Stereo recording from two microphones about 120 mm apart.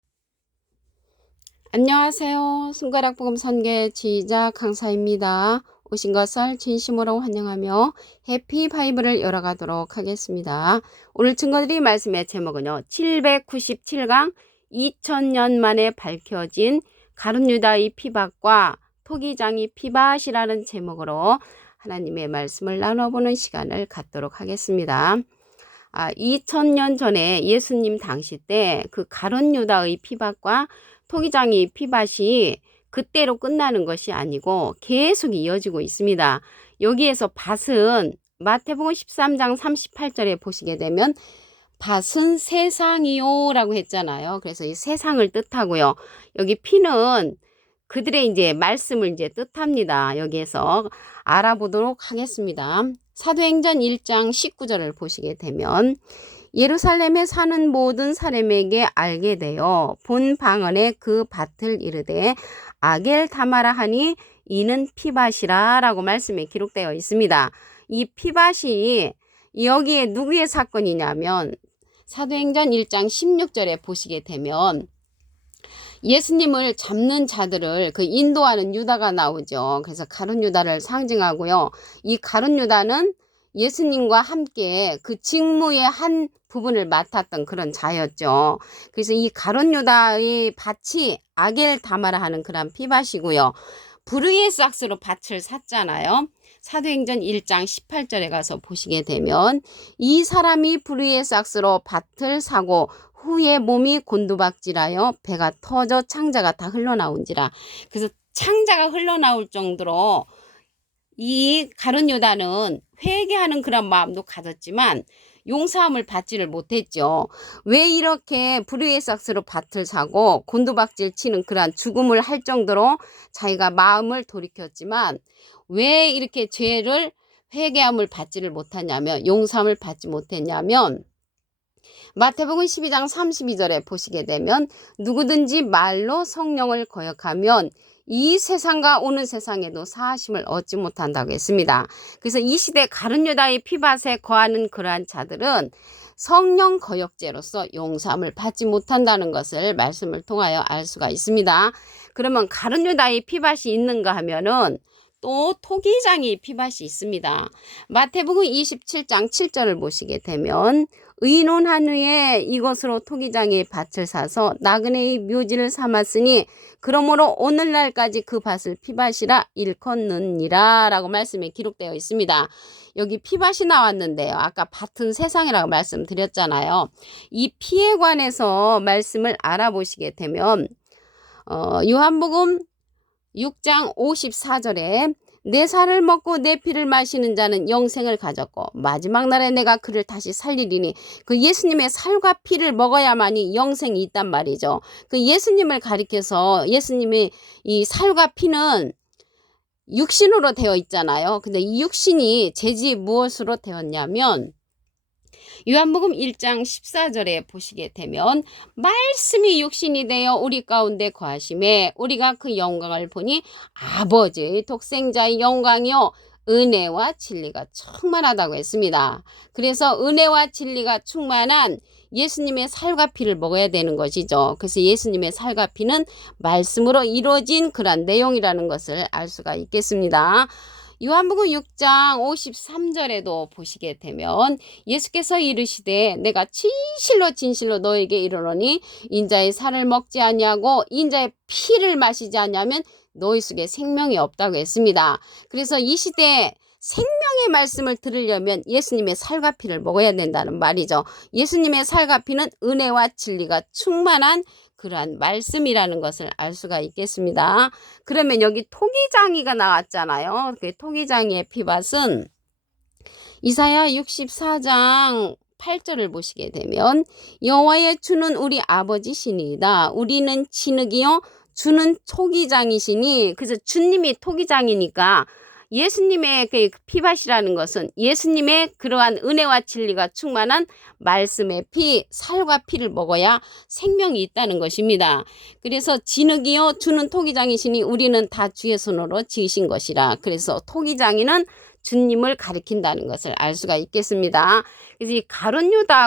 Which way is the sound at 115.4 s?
50° left (ahead or behind).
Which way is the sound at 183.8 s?
30° left (ahead or behind).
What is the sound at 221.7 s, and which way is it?
Speech, 35° left (ahead or behind).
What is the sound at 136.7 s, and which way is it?
A woman's voice, 25° left (ahead or behind).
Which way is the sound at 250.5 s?
35° left (ahead or behind).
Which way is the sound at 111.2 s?
70° left (ahead or behind).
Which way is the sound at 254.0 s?
40° left (ahead or behind).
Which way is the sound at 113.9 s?
70° left (ahead or behind).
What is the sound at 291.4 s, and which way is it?
Speech, 10° left (ahead or behind).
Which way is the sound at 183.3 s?
45° left (ahead or behind).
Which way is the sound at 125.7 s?
45° left (ahead or behind).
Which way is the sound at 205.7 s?
55° left (ahead or behind).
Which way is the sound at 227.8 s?
35° left (ahead or behind).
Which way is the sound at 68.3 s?
20° left (ahead or behind).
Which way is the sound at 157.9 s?
50° left (ahead or behind).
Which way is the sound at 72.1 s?
45° left (ahead or behind).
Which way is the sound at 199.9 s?
30° left (ahead or behind).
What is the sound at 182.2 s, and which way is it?
A woman's voice, 35° left (ahead or behind).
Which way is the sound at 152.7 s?
10° left (ahead or behind).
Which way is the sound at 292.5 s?
35° left (ahead or behind).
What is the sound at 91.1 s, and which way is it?
A woman's voice, 35° left (ahead or behind).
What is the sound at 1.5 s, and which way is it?
A woman's voice, 45° left (ahead or behind).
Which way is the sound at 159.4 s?
25° left (ahead or behind).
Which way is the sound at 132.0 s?
40° left (ahead or behind).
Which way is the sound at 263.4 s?
35° left (ahead or behind).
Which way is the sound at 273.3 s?
15° left (ahead or behind).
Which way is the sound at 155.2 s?
55° left (ahead or behind).